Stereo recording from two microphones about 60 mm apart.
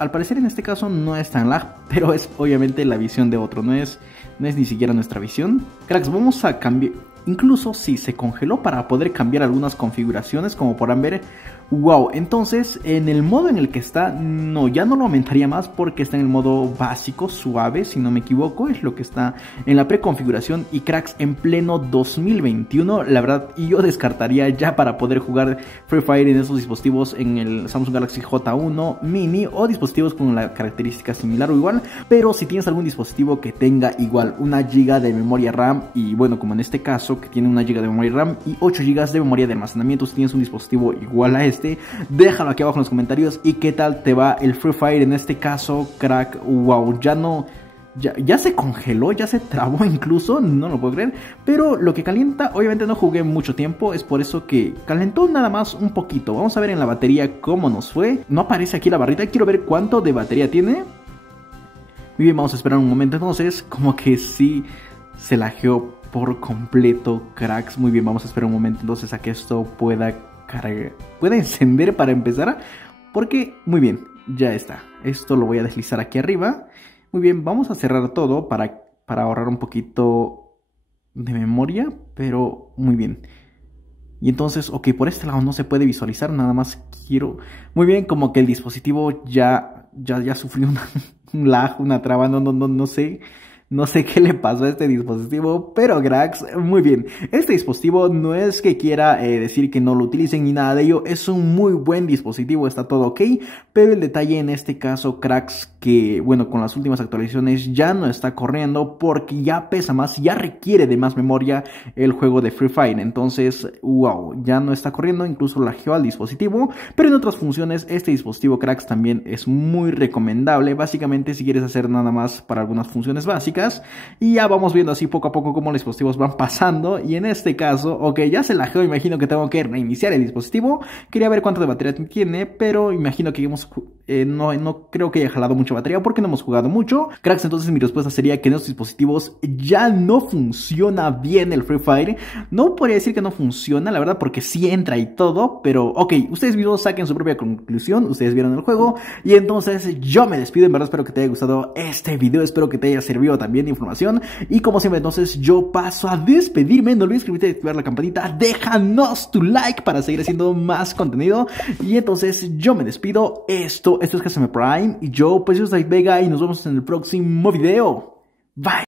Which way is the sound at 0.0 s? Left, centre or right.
Left.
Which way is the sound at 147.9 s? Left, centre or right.
Left.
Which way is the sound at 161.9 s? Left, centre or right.
Left.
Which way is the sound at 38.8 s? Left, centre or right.
Left.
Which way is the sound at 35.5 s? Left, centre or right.
Left.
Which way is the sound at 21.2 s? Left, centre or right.
Left.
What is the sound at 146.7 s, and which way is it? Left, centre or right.
Speech, left.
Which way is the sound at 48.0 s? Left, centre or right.
Left.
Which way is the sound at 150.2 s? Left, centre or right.
Left.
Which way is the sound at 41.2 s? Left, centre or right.
Left.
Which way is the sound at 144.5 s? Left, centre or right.
Centre.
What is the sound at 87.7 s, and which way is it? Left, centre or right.
Speech, left.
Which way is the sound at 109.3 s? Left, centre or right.
Left.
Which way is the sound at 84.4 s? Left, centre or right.
Left.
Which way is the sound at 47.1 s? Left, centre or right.
Centre.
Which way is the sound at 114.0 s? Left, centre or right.
Left.